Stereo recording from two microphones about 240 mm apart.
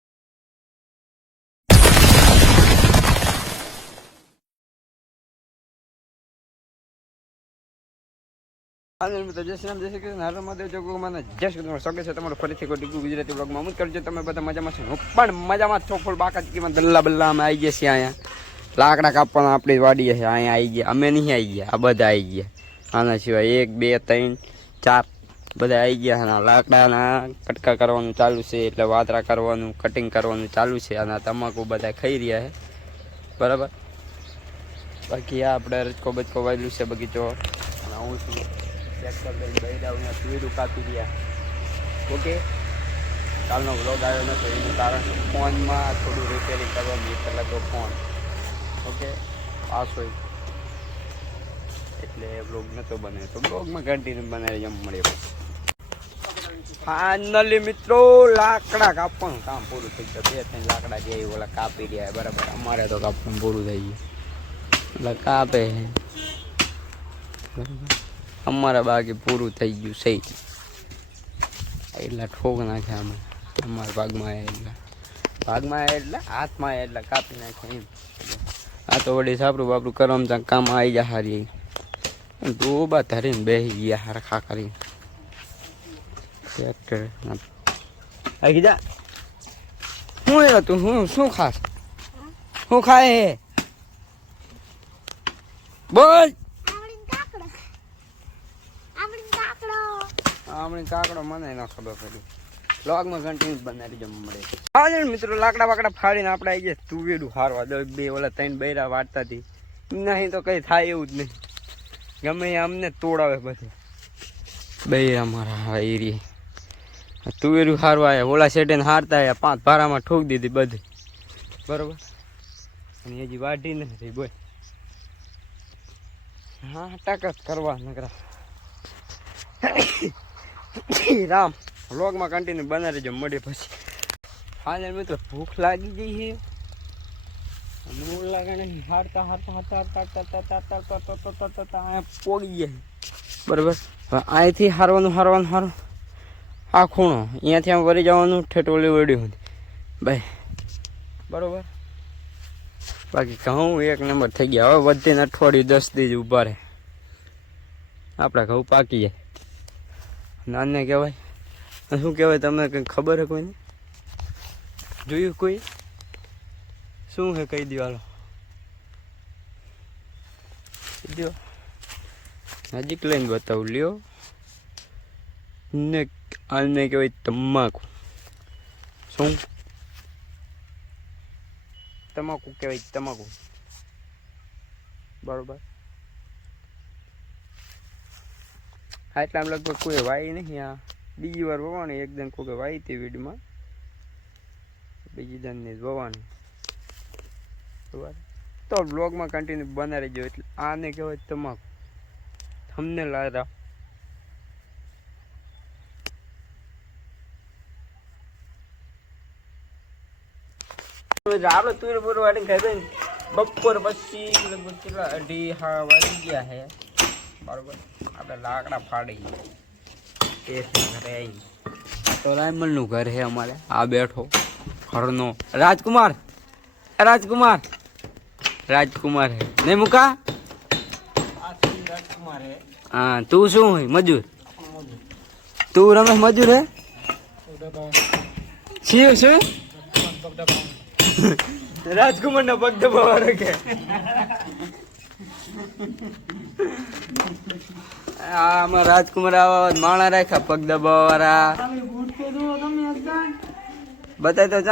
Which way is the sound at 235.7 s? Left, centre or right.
Centre.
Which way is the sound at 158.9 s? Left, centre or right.
Left.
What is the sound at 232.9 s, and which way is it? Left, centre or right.
Speech, centre.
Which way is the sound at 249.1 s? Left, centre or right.
Centre.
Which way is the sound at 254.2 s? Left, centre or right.
Centre.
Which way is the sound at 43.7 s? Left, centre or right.
Right.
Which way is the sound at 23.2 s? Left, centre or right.
Centre.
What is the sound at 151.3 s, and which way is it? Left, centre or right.
Speech, centre.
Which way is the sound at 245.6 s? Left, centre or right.
Right.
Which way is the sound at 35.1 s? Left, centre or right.
Centre.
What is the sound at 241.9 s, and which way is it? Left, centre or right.
Speech, centre.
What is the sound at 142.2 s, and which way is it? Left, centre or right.
Speech, centre.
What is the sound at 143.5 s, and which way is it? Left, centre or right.
Speech, centre.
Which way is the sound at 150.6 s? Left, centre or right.
Centre.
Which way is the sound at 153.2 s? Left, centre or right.
Centre.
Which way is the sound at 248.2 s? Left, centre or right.
Centre.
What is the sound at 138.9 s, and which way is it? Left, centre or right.
Speech, left.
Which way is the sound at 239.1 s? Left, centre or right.
Right.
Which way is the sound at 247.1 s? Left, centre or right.
Left.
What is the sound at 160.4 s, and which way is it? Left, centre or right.
Speech, centre.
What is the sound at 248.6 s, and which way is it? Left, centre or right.
Speech, right.